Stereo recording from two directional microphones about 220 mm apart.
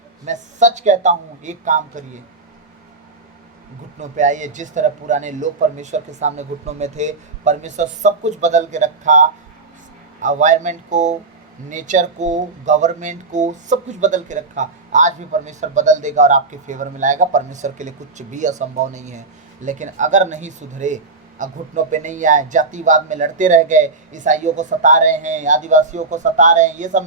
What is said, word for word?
मैं सच कहता हूं, एक काम करिए, घुटनों पे आइए। जिस तरह पुराने लोग परमेश्वर के सामने घुटनों में थे, परमेश्वर सब कुछ बदल के रखा, एनवायरनमेंट को, नेचर को, गवर्नमेंट को, सब कुछ बदल के रखा। आज भी परमेश्वर बदल देगा और आपके फेवर में लाएगा। परमेश्वर के लिए कुछ भी असंभव नहीं है। लेकिन अगर नहीं सुधरे, घुटनों पे नहीं आए, जातिवाद में लड़ते रह गए, ईसाइयों को सता रहे हैं, आदिवासियों को सता रहे हैं, ये सब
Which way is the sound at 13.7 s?
35° right (ahead or behind).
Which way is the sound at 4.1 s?
35° right (ahead or behind).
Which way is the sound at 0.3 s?
35° right (ahead or behind).